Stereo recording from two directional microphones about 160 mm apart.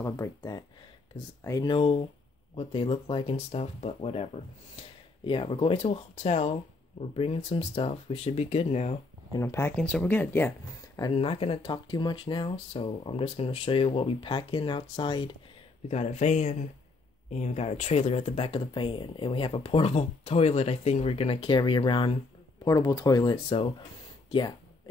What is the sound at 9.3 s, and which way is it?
Speech, 15° left (ahead or behind).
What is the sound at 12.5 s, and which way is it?
Speech, 30° left (ahead or behind).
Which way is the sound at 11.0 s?
30° left (ahead or behind).